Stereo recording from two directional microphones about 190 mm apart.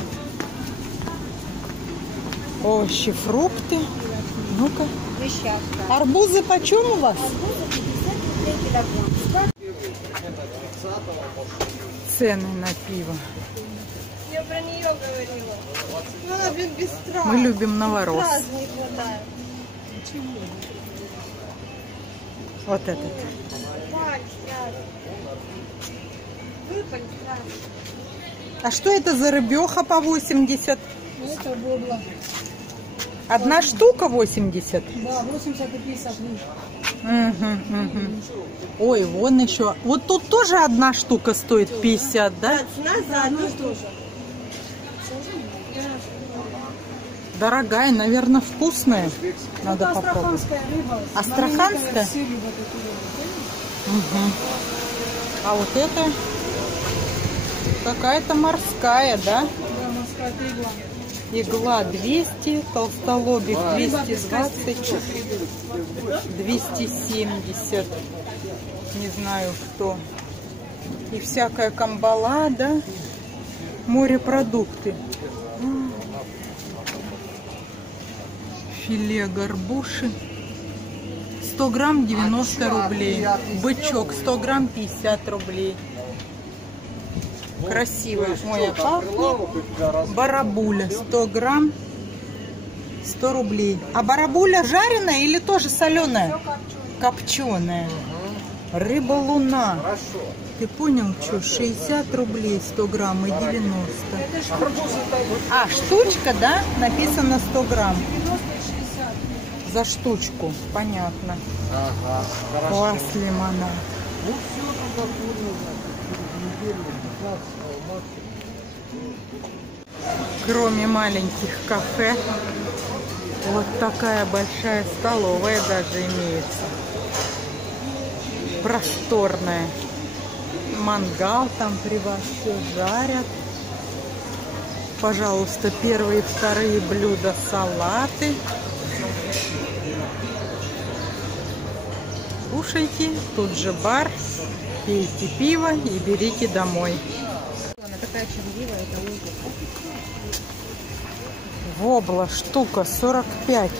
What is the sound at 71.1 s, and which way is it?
Speech, 15° right (ahead or behind).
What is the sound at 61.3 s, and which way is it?
Speech, 10° right (ahead or behind).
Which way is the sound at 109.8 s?
20° right (ahead or behind).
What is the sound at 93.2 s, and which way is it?
A woman's voice, 15° right (ahead or behind).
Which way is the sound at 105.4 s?
10° right (ahead or behind).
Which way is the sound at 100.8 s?
15° right (ahead or behind).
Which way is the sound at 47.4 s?
10° right (ahead or behind).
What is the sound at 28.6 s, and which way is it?
Speech, 15° right (ahead or behind).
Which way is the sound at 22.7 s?
Centre (ahead or behind).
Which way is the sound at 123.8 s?
10° right (ahead or behind).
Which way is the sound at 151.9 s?
20° left (ahead or behind).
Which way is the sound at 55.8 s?
5° right (ahead or behind).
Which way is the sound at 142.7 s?
5° right (ahead or behind).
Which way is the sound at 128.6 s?
10° right (ahead or behind).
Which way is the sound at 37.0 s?
10° right (ahead or behind).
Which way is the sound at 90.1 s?
10° right (ahead or behind).